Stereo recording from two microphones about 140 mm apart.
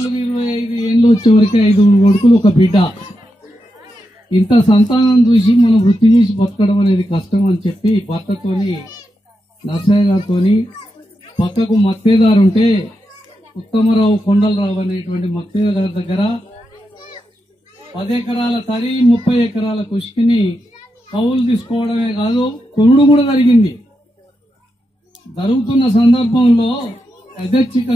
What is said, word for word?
ఇరవై ఐదు ఏళ్ళు వచ్చేవరకు ఐదుగురు కొడుకులు ఒక బిడ్డ. ఇంత సంతానం చూసి మనం వృత్తి చేసి బతకడం అనేది కష్టం అని చెప్పి భర్తతోని నర్సయ్య గారితో పక్కకు మక్తేదారు ఉంటే ఉత్తమరావు కొండలరావు అనేటువంటి మక్తేదారు గారి దగ్గర పది ఎకరాల తరి ముప్పై ఎకరాల కుష్కిని కౌలు తీసుకోవడమే కాదు కొనుడు కూడా జరిగింది. జరుగుతున్న సందర్భంలో యథేచ్ఛిక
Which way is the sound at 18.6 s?
40° left (ahead or behind).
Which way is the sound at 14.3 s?
35° left (ahead or behind).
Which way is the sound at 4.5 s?
35° left (ahead or behind).